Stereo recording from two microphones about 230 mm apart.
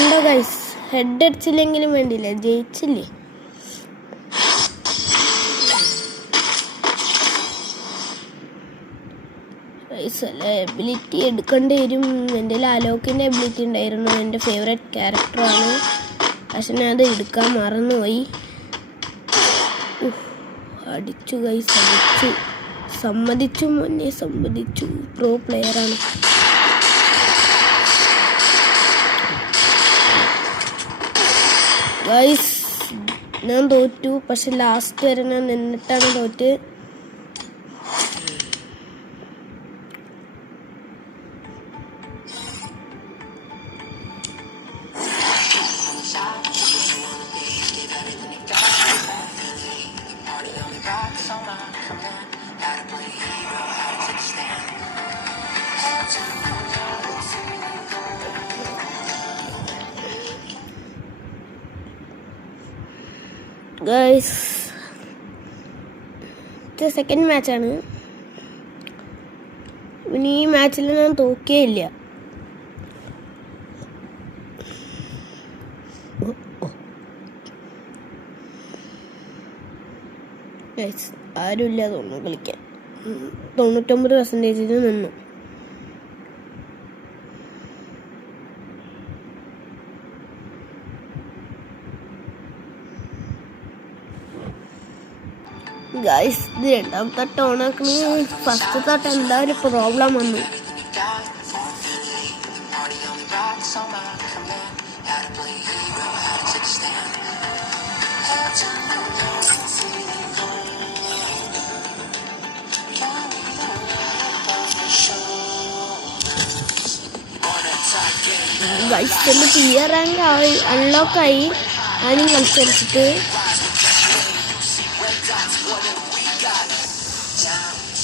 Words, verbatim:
ഉണ്ടോ guys? Head അടിച്ചില്ലെങ്കിലും വേണ്ടിയില്ല, ജയിച്ചില്ലേ. അല്ല എബിലിറ്റി എടുക്കേണ്ടി വരും. എൻ്റെ ലാലോക്കിൻ്റെ എബിലിറ്റി ഉണ്ടായിരുന്നു, എൻ്റെ ഫേവറേറ്റ് ക്യാരക്ടറാണ്. പക്ഷെ ഞാൻ അത് എടുക്കാൻ മറന്നുപോയി. അടിച്ചു ഗൈസ്, അടിച്ചു. സമ്മതിച്ചു മുന്നേ സമ്മതിച്ചു. പ്രോ പ്ലെയറാണ്. ഗൈസ് ഞാൻ തോറ്റു. പക്ഷെ ലാസ്റ്റ് വരെ ഞാൻ നിന്നിട്ടാണ് തോറ്റ്. ഗൈസ് ഇത് സെക്കൻഡ് മാച്ചാണ്. ഇനി ഈ മാച്ചിൽ ഞാൻ തോക്കേയില്ല. ഗൈസ് ആരുമില്ല തോന്നുന്നു കളിക്കാൻ. തൊണ്ണൂറ്റൊമ്പത് പെർസെൻറ്റേജിന് നിന്നു. ഗൈസ് ഇത് രണ്ടാമത്തെ ടോണാക്കണ. ഫസ്റ്റ് തൊട്ട് എന്താ ഒരു പ്രോബ്ലം വന്നു. ഗൈസ് എൻ്റെ പി ആർ റാങ്ക് അൺലോക്കായി. ഞാനും കളിച്ചടിച്ചിട്ട്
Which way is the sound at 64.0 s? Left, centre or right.
Centre.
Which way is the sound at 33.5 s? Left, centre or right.
Centre.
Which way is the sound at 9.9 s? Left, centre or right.
Centre.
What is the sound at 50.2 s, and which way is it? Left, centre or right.
Music, centre.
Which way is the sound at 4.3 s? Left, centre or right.
Centre.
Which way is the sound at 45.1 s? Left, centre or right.
Centre.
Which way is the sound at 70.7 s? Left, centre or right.
Centre.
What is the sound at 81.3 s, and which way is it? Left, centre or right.
A woman's voice, centre.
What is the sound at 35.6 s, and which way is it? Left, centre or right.
Speech, left.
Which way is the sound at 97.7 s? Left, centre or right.
Centre.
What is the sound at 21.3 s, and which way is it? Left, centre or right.
Speech, centre.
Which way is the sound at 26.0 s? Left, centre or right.
Centre.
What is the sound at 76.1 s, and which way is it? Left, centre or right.
Hum, centre.